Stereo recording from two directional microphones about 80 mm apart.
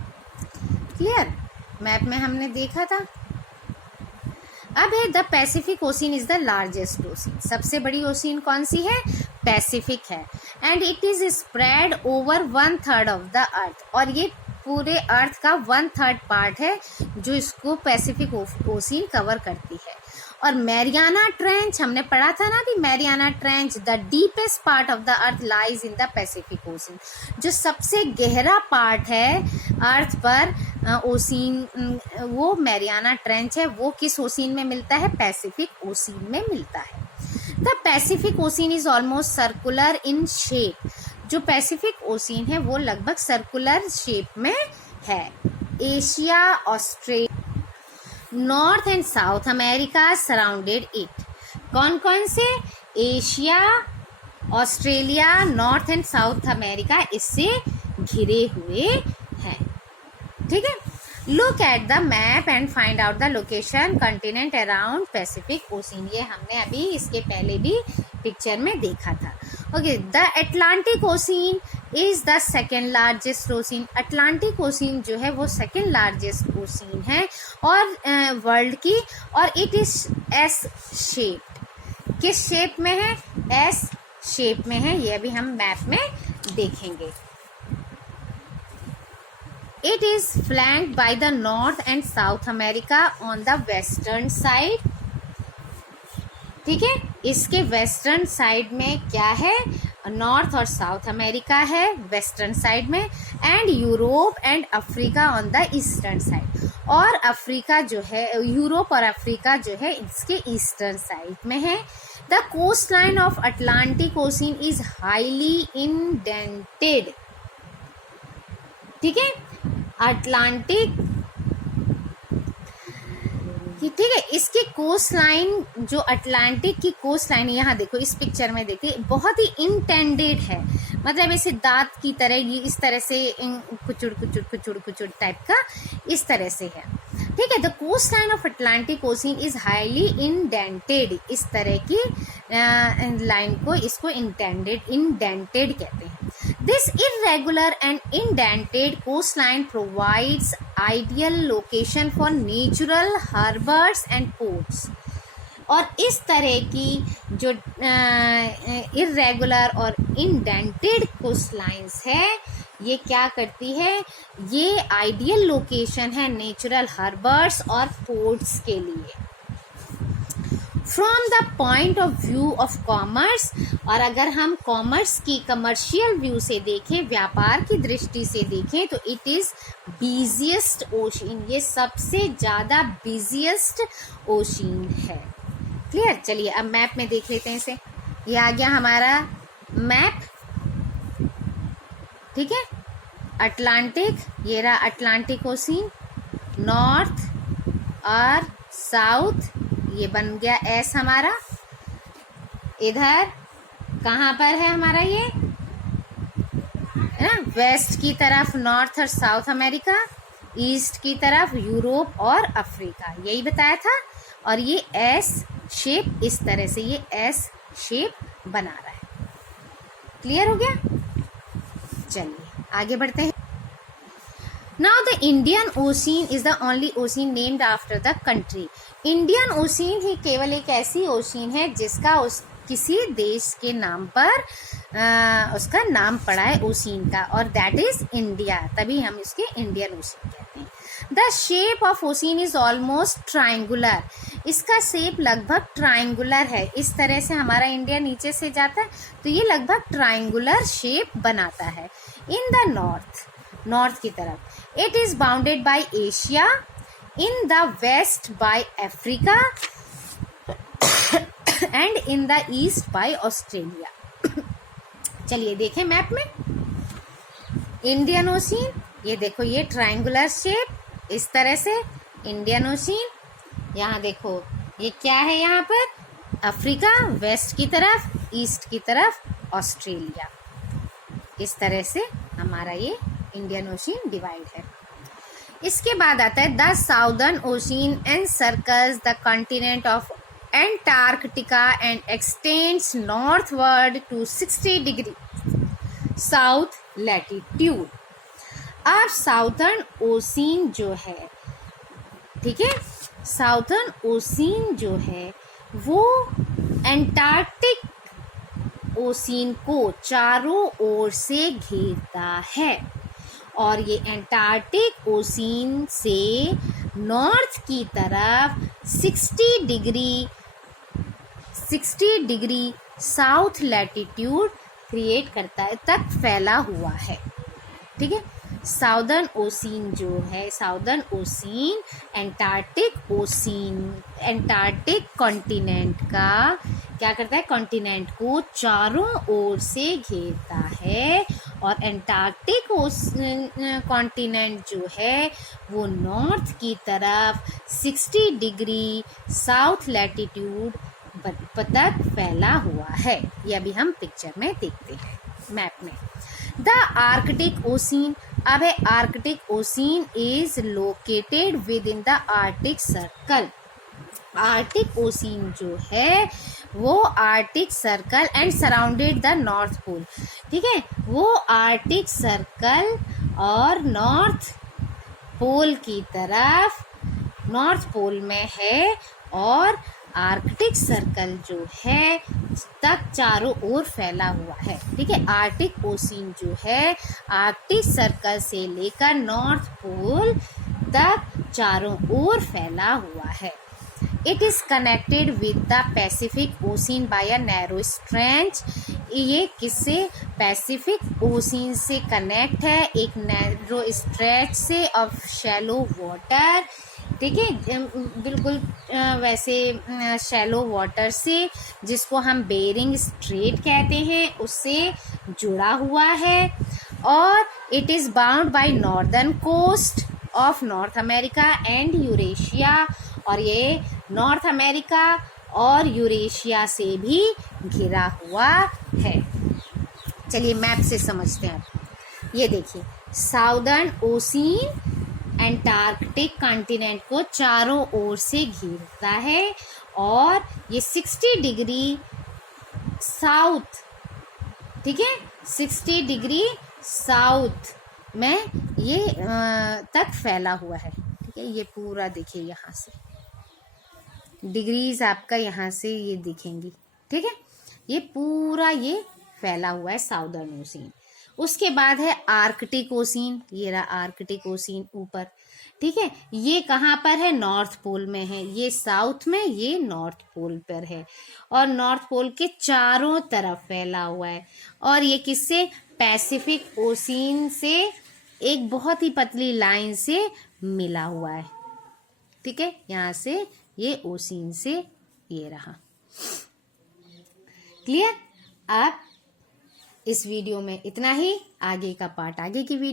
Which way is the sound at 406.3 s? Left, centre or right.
Left.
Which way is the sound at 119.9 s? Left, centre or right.
Left.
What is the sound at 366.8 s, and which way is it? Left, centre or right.
A woman's voice, left.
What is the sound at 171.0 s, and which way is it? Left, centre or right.
A woman's voice, left.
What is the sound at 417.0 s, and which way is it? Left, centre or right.
A woman's voice, left.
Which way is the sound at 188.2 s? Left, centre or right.
Left.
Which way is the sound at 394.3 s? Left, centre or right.
Left.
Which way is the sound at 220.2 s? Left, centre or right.
Left.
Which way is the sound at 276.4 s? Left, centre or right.
Left.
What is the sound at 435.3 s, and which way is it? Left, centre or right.
A woman's voice, left.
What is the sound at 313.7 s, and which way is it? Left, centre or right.
A woman's voice, left.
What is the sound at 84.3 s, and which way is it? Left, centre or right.
A woman's voice, left.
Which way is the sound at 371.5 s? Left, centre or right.
Left.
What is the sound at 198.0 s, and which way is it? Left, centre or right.
A woman's voice, left.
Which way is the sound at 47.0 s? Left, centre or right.
Left.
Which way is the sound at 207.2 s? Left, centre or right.
Left.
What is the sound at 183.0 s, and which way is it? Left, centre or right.
Speech, left.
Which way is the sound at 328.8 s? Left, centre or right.
Left.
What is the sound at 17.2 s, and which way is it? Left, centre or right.
A child's voice, left.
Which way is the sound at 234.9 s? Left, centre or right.
Left.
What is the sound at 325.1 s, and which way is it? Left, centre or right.
A woman's voice, left.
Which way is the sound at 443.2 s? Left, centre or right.
Left.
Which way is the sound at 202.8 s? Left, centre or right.
Left.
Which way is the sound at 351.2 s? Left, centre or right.
Left.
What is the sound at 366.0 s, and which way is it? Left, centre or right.
Speech, left.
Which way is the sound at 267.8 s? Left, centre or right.
Left.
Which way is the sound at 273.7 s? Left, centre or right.
Left.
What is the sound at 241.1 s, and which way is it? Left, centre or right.
A woman's voice, left.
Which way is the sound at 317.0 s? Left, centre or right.
Left.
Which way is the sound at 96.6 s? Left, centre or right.
Left.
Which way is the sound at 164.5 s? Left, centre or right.
Left.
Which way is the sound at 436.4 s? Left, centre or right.
Left.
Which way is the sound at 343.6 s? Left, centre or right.
Left.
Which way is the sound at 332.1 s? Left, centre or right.
Left.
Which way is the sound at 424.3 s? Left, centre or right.
Left.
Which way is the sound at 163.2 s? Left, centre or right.
Left.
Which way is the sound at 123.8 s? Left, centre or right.
Left.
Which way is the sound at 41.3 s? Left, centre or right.
Left.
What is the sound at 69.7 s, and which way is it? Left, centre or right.
A woman's voice, left.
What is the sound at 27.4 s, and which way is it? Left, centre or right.
A woman's voice, left.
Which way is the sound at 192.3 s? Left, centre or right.
Left.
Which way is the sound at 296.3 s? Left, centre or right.
Left.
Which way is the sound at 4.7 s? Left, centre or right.
Left.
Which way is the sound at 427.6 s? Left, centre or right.
Left.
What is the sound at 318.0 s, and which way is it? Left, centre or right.
Child singing, left.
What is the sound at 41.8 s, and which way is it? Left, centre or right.
A woman's voice, left.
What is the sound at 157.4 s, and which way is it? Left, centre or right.
Speech, left.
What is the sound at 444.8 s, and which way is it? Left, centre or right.
A woman's voice, left.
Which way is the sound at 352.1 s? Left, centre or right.
Left.